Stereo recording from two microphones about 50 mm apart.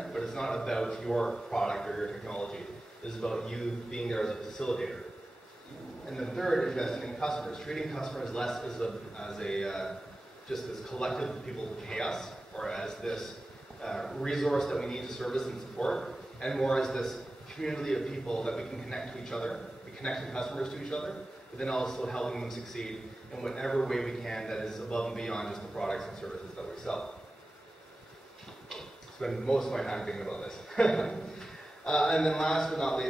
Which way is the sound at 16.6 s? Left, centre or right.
Centre.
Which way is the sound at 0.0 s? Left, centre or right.
Centre.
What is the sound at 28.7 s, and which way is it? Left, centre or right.
A man's voice, centre.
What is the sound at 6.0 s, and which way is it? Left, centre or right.
A man's voice, centre.